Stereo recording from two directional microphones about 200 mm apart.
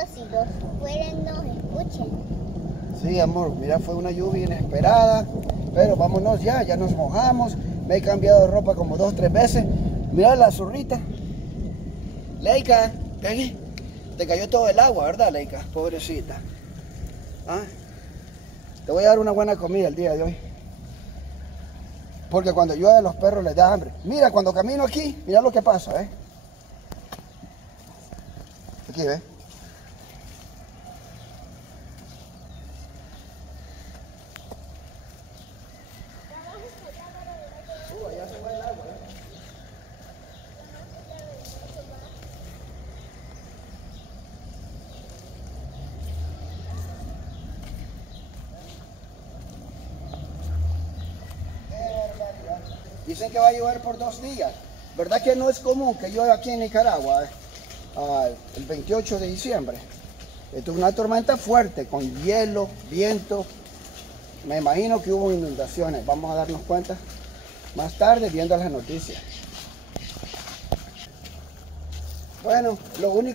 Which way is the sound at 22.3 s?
5° left (ahead or behind).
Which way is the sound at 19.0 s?
10° left (ahead or behind).